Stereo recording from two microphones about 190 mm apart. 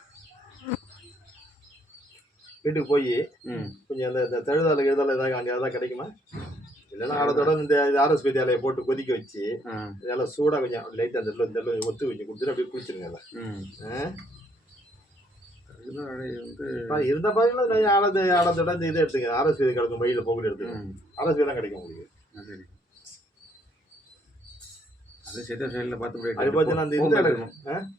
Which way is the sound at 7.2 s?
15° left (ahead or behind).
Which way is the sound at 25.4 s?
5° left (ahead or behind).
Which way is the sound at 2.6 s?
15° left (ahead or behind).